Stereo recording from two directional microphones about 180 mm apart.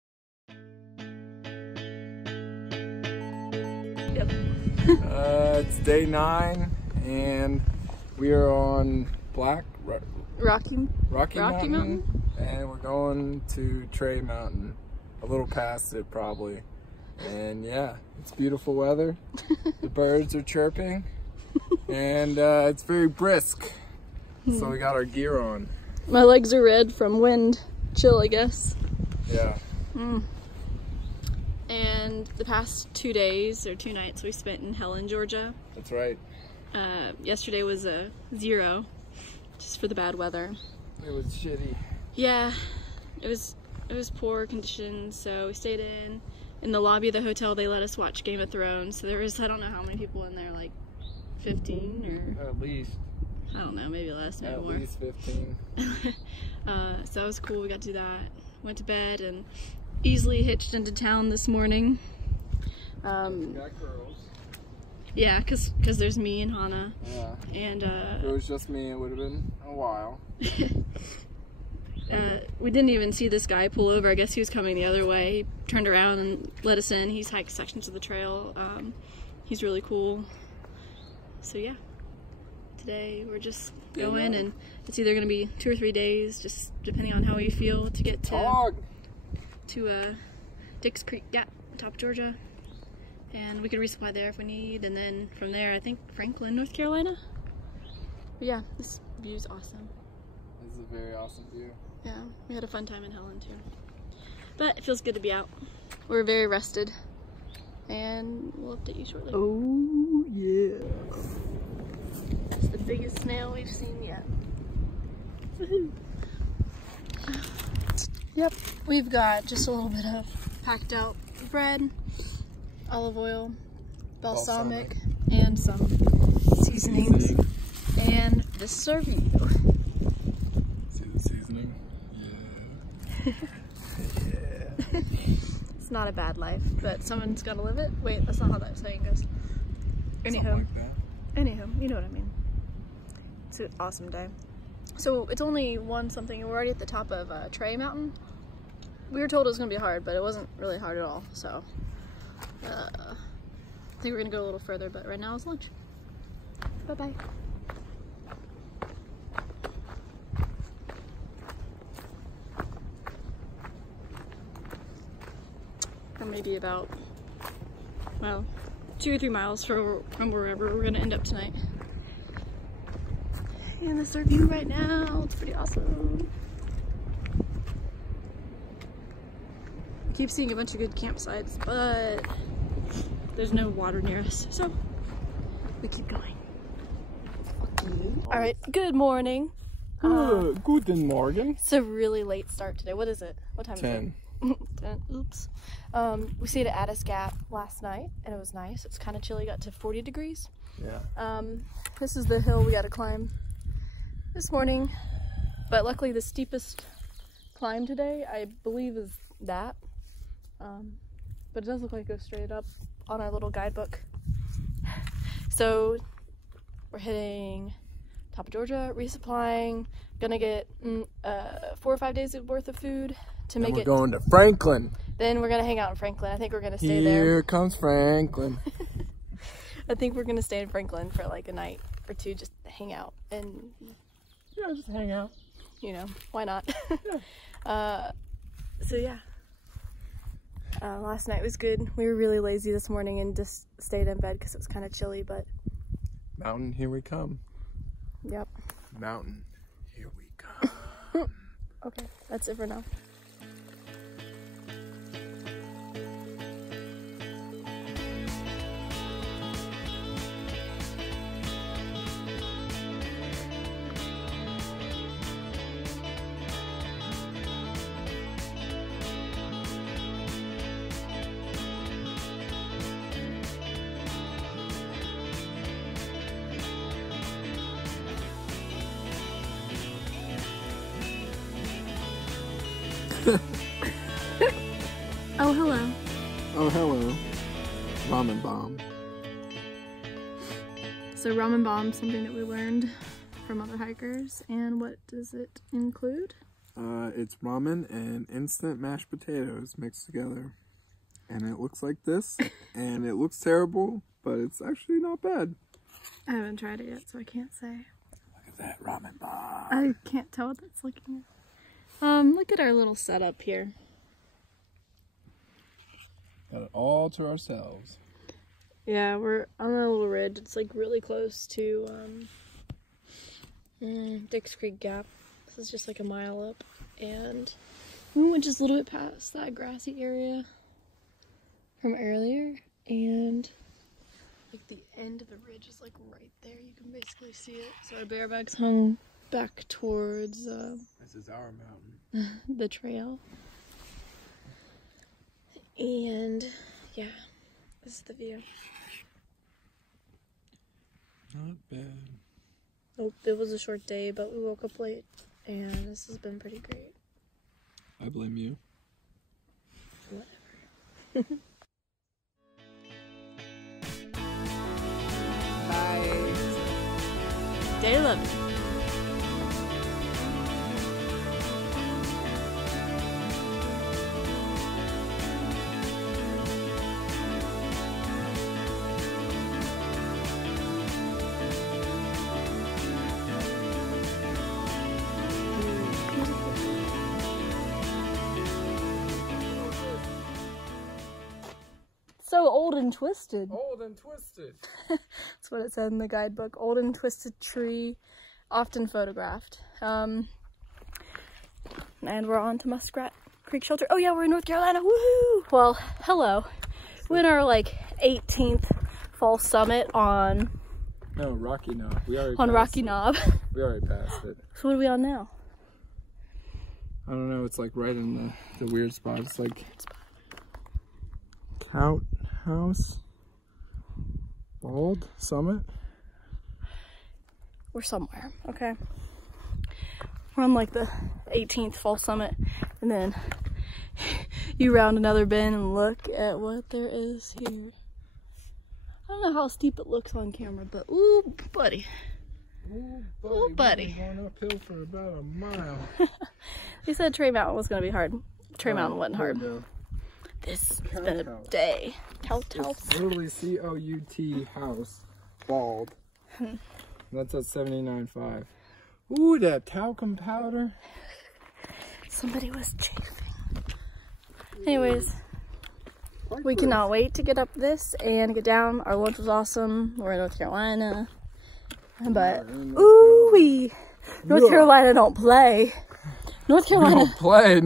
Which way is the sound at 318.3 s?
10° left (ahead or behind).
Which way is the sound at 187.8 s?
15° left (ahead or behind).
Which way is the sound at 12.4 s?
15° left (ahead or behind).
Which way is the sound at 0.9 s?
Centre (ahead or behind).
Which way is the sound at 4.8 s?
15° left (ahead or behind).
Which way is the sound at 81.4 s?
40° left (ahead or behind).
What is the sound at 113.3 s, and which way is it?
Speech, 5° left (ahead or behind).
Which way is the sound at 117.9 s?
20° left (ahead or behind).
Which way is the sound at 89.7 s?
55° left (ahead or behind).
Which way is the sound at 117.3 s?
10° left (ahead or behind).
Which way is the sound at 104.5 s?
35° left (ahead or behind).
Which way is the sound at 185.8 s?
15° left (ahead or behind).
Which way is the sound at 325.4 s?
25° left (ahead or behind).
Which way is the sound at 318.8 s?
10° left (ahead or behind).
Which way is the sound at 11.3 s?
20° left (ahead or behind).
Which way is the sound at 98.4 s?
20° left (ahead or behind).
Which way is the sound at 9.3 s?
45° left (ahead or behind).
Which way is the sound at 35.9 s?
55° left (ahead or behind).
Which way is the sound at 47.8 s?
40° left (ahead or behind).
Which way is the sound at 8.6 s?
30° left (ahead or behind).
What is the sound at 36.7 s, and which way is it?
Speech, 35° left (ahead or behind).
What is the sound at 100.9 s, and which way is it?
Speech, 25° left (ahead or behind).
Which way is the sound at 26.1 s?
25° left (ahead or behind).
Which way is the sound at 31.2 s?
25° left (ahead or behind).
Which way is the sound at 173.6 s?
15° left (ahead or behind).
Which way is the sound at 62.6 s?
25° left (ahead or behind).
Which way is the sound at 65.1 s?
50° left (ahead or behind).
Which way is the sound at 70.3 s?
40° left (ahead or behind).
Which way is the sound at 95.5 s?
45° left (ahead or behind).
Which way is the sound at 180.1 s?
15° left (ahead or behind).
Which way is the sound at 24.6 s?
15° left (ahead or behind).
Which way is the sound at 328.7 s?
45° right (ahead or behind).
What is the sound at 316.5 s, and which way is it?
Speech, 40° right (ahead or behind).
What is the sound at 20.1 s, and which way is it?
Speech, 55° left (ahead or behind).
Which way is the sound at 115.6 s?
20° left (ahead or behind).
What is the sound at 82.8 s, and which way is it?
Speech, 45° left (ahead or behind).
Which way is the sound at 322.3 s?
35° left (ahead or behind).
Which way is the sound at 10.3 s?
20° left (ahead or behind).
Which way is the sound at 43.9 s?
35° left (ahead or behind).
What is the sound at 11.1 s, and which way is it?
Speech, 45° left (ahead or behind).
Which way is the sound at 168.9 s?
35° left (ahead or behind).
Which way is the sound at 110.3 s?
15° left (ahead or behind).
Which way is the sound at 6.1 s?
15° left (ahead or behind).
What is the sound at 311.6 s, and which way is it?
A woman's voice, 40° left (ahead or behind).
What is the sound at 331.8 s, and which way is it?
A woman's voice, 45° right (ahead or behind).